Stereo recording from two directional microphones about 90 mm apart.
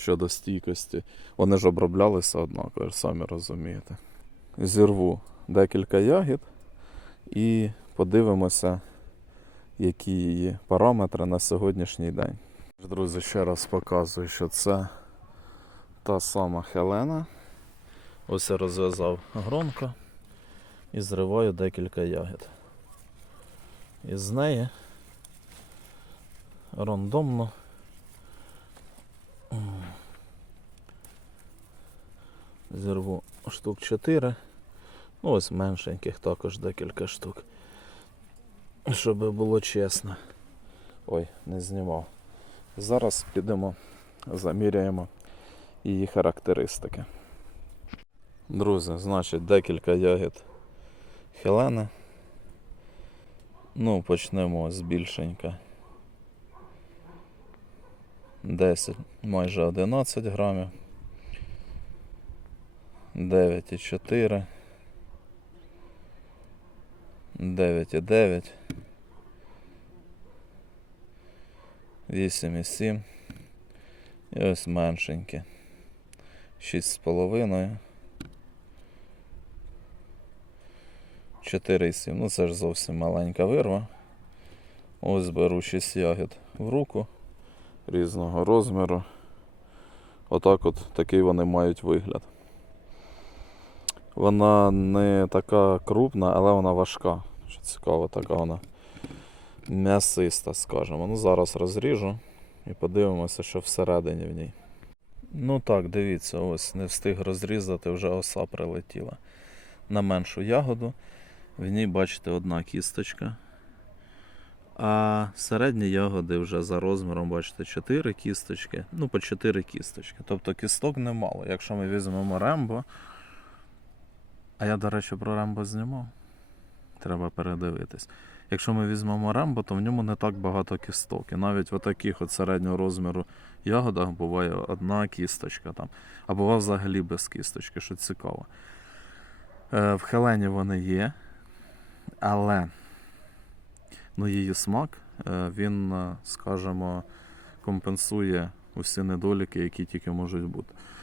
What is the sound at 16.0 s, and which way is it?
Speech, 30° right (ahead or behind).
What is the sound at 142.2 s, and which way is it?
Speech, 20° right (ahead or behind).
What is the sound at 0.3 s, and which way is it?
Speech, 85° right.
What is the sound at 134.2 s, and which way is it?
Speech, 25° right (ahead or behind).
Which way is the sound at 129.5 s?
20° right (ahead or behind).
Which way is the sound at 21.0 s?
35° right (ahead or behind).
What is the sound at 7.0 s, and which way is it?
Speech, 10° right (ahead or behind).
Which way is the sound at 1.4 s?
35° right (ahead or behind).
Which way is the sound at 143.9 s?
20° right (ahead or behind).